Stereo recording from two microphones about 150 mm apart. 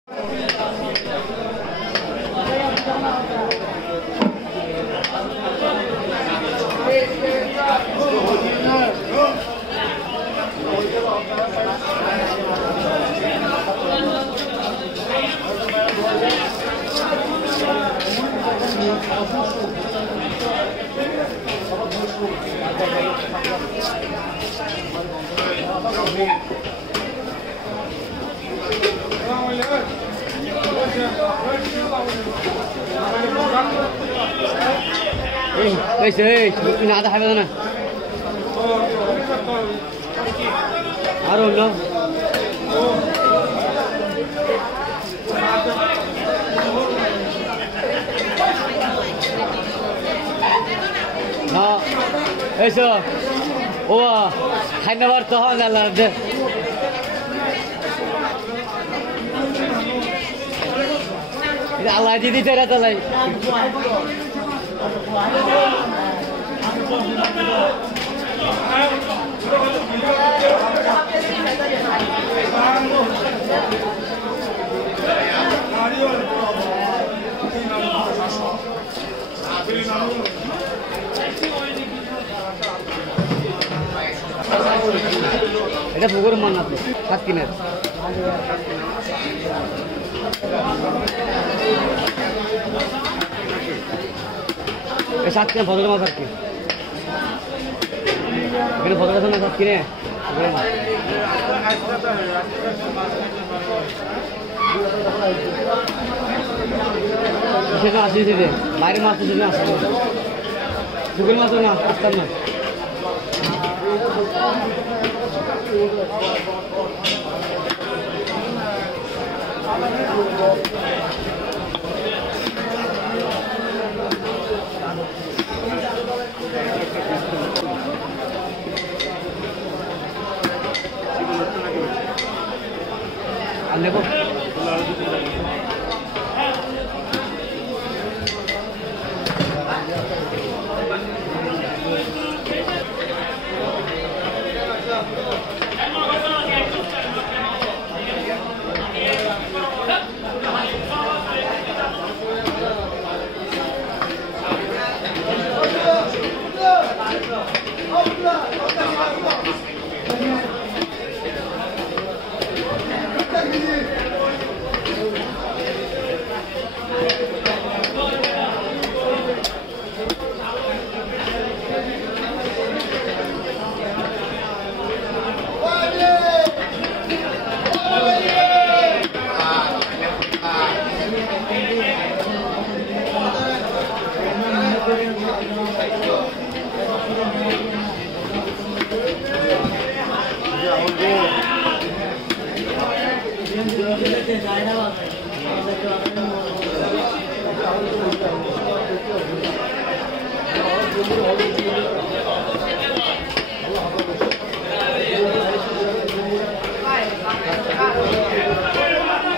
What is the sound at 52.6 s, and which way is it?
A man's voice, 65° right (ahead or behind).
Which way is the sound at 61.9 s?
70° right (ahead or behind).